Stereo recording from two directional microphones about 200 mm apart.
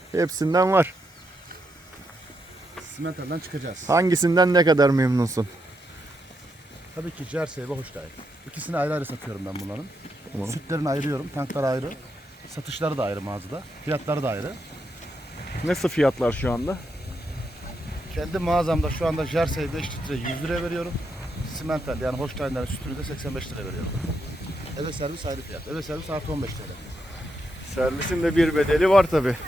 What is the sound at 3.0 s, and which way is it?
Speech, 50° right (ahead or behind).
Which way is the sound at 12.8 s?
10° right (ahead or behind).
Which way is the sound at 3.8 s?
15° right (ahead or behind).